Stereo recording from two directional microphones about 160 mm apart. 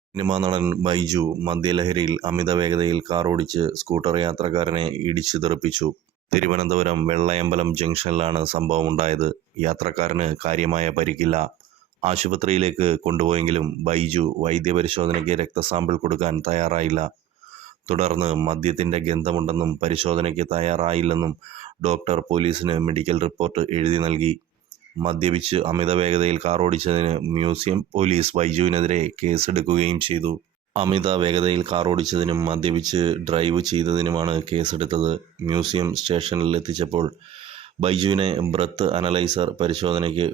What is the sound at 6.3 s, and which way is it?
Speech, 45° right (ahead or behind).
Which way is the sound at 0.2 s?
25° right (ahead or behind).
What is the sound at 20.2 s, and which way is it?
Speech, 40° right (ahead or behind).